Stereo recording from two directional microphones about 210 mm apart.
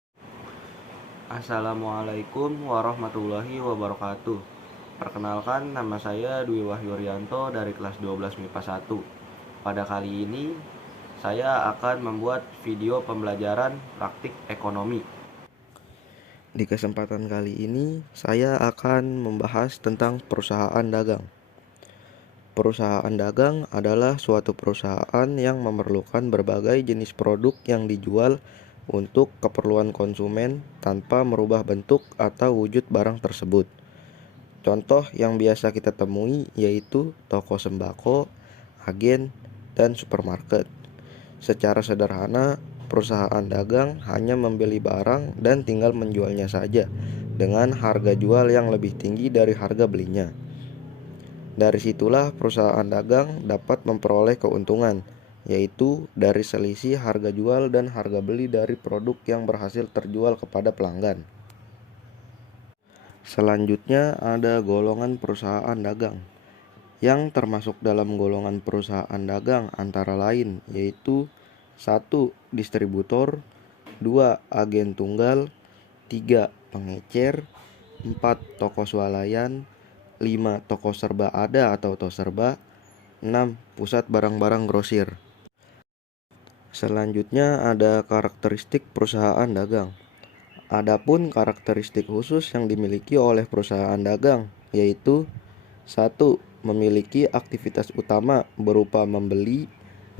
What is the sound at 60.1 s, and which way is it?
A man's voice, 45° left (ahead or behind).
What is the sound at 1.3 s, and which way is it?
Speech, 5° right (ahead or behind).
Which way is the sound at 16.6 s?
50° left (ahead or behind).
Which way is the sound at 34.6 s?
45° left (ahead or behind).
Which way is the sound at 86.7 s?
50° left (ahead or behind).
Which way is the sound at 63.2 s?
45° left (ahead or behind).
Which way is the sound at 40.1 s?
45° left (ahead or behind).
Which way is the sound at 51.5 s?
50° left (ahead or behind).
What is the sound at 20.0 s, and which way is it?
Speech, 40° left (ahead or behind).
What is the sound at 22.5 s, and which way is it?
Speech, 45° left (ahead or behind).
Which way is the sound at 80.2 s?
45° left (ahead or behind).